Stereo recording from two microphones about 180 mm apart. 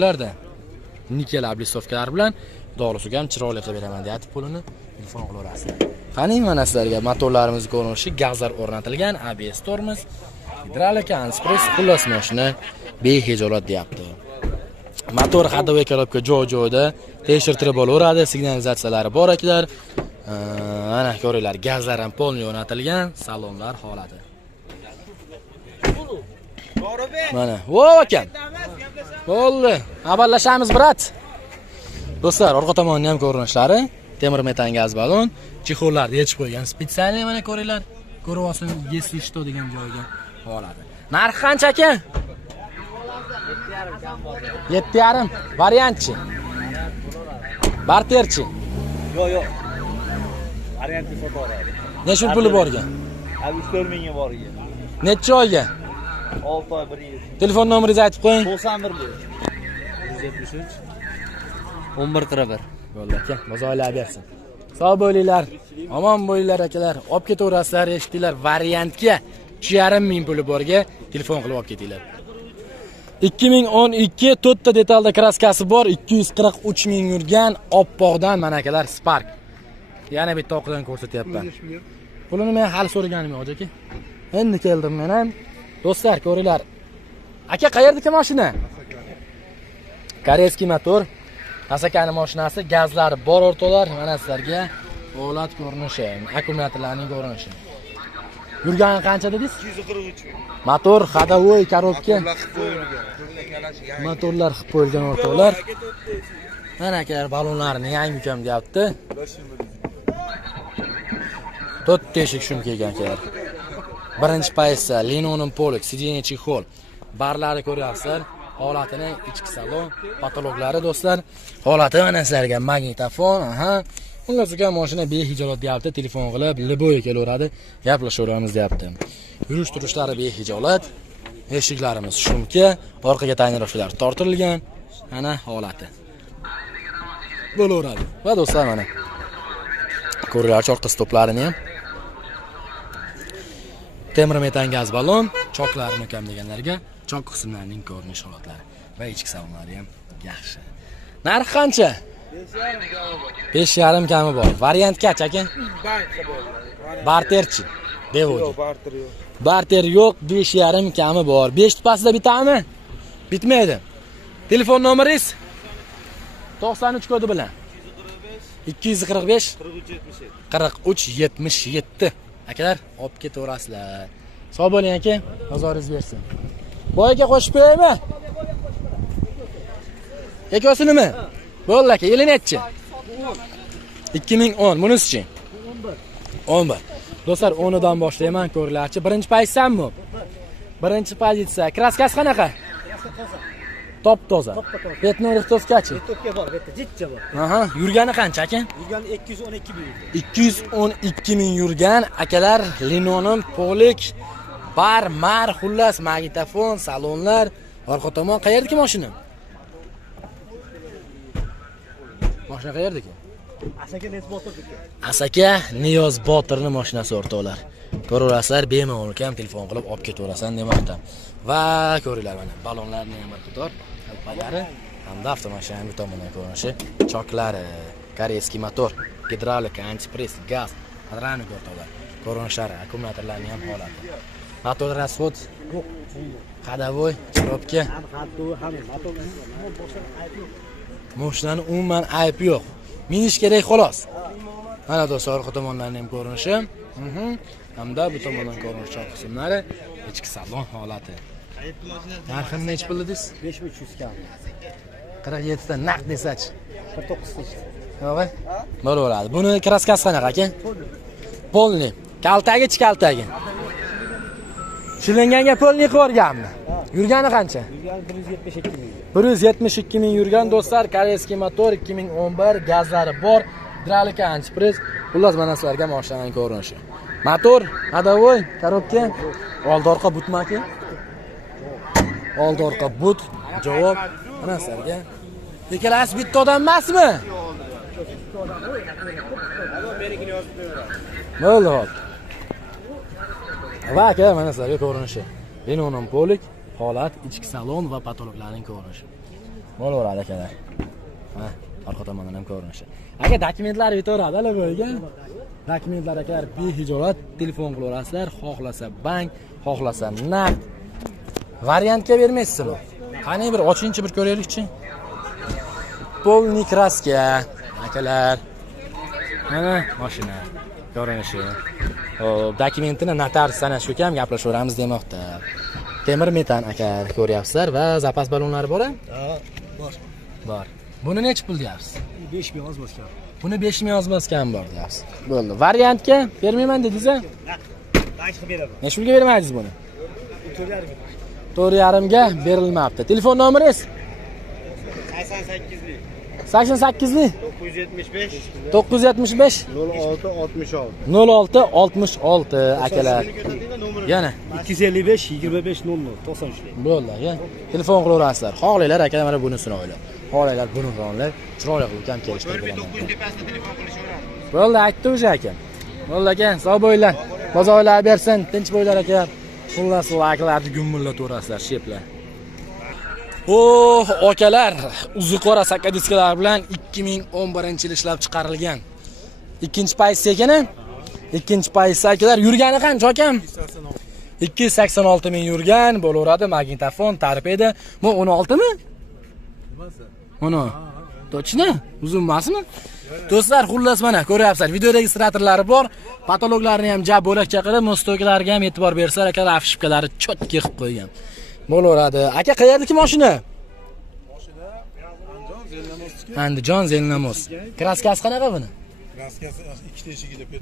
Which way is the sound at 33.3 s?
15° left (ahead or behind).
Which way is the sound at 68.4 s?
5° left (ahead or behind).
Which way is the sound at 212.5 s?
15° right (ahead or behind).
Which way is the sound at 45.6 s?
5° left (ahead or behind).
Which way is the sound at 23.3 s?
15° left (ahead or behind).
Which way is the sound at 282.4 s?
20° right (ahead or behind).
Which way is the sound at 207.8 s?
30° left (ahead or behind).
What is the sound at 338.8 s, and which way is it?
Speech, 30° right (ahead or behind).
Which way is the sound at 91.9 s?
10° right (ahead or behind).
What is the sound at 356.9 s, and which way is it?
A man's voice, 35° left (ahead or behind).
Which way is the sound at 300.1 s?
10° right (ahead or behind).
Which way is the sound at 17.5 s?
Centre (ahead or behind).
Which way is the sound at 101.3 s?
40° right (ahead or behind).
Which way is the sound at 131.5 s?
Centre (ahead or behind).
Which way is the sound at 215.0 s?
Centre (ahead or behind).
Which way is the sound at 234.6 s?
Centre (ahead or behind).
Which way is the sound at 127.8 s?
25° right (ahead or behind).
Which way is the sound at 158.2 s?
30° left (ahead or behind).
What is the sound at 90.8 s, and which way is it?
Speech, 10° right (ahead or behind).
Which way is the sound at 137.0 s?
10° right (ahead or behind).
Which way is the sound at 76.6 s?
10° right (ahead or behind).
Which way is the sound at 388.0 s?
10° right (ahead or behind).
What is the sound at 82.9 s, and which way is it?
Speech, 30° right (ahead or behind).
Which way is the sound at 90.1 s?
20° right (ahead or behind).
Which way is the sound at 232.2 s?
5° left (ahead or behind).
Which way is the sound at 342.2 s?
25° right (ahead or behind).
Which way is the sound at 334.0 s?
30° left (ahead or behind).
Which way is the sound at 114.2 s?
10° right (ahead or behind).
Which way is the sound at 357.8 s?
15° left (ahead or behind).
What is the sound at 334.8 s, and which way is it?
A man's voice, 10° left (ahead or behind).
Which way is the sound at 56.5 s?
5° right (ahead or behind).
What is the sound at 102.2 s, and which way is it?
Speech, 75° right (ahead or behind).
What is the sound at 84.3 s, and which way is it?
Speech, 15° right (ahead or behind).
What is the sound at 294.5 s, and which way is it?
Speech, 5° left (ahead or behind).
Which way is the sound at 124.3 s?
30° right (ahead or behind).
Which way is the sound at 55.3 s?
15° left (ahead or behind).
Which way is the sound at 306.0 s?
50° left (ahead or behind).